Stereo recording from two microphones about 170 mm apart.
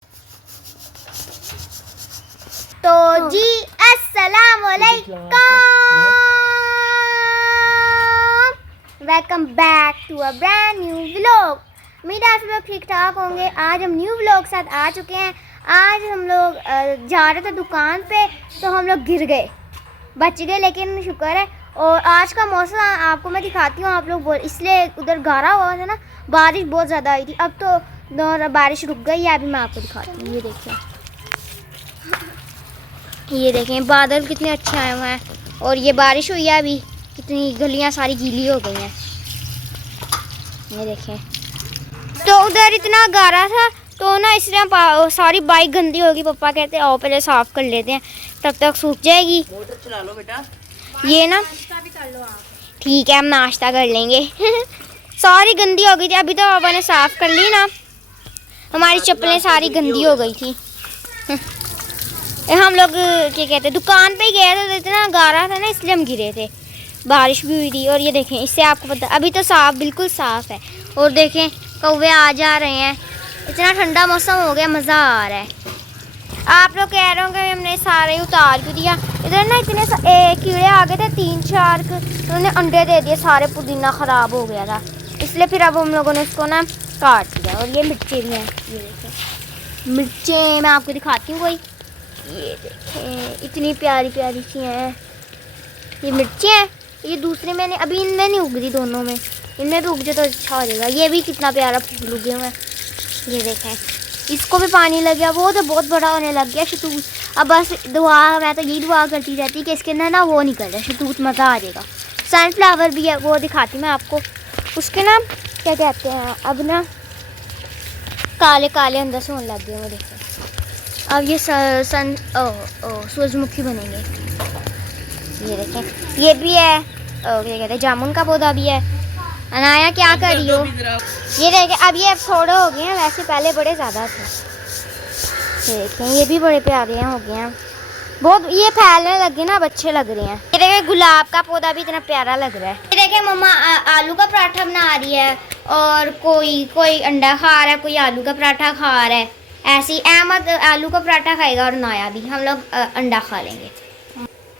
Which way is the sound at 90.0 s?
15° right (ahead or behind).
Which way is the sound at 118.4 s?
10° right (ahead or behind).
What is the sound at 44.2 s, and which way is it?
A woman's voice, 5° right (ahead or behind).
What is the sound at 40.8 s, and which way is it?
A child's voice, centre (ahead or behind).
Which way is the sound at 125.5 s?
10° right (ahead or behind).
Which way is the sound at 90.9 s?
Centre (ahead or behind).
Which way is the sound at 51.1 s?
10° right (ahead or behind).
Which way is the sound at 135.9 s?
10° right (ahead or behind).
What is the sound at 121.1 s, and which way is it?
Speech, centre (ahead or behind).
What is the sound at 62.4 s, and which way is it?
Speech, 5° right (ahead or behind).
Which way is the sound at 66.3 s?
Centre (ahead or behind).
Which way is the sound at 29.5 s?
20° right (ahead or behind).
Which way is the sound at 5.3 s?
5° right (ahead or behind).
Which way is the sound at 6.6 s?
20° right (ahead or behind).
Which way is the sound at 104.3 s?
5° left (ahead or behind).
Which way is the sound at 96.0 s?
5° right (ahead or behind).